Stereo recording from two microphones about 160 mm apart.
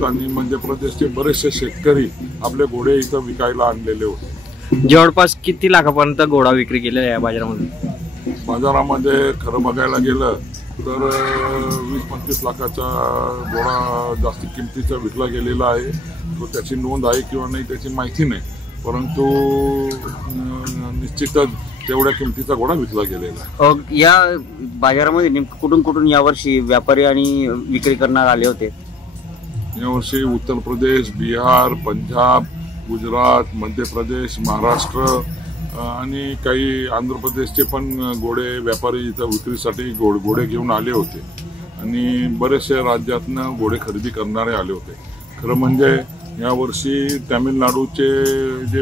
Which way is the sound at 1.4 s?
10° right (ahead or behind).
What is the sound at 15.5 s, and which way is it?
Speech, 10° right (ahead or behind).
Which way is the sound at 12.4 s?
35° right (ahead or behind).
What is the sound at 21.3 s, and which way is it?
Speech, 10° right (ahead or behind).